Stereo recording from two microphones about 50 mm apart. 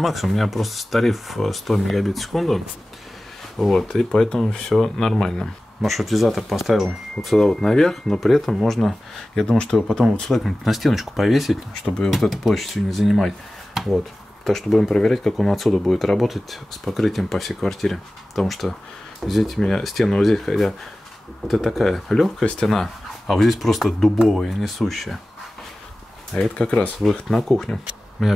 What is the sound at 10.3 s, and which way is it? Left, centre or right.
Speech, centre.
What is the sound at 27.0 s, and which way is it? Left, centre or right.
Speech, centre.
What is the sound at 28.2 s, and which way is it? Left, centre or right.
Speech, centre.